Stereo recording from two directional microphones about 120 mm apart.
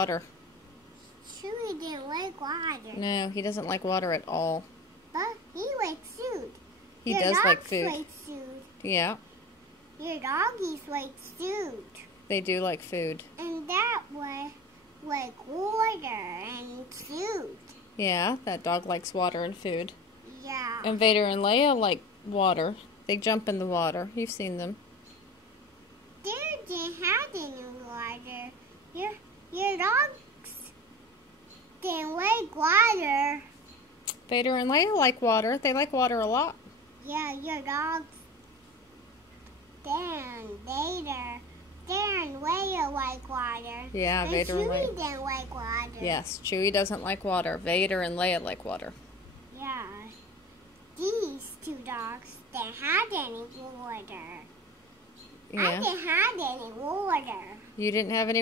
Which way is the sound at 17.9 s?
25° left (ahead or behind).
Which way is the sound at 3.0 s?
35° left (ahead or behind).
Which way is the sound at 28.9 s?
15° right (ahead or behind).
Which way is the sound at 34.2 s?
40° left (ahead or behind).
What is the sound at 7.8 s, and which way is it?
A child's voice, 20° right (ahead or behind).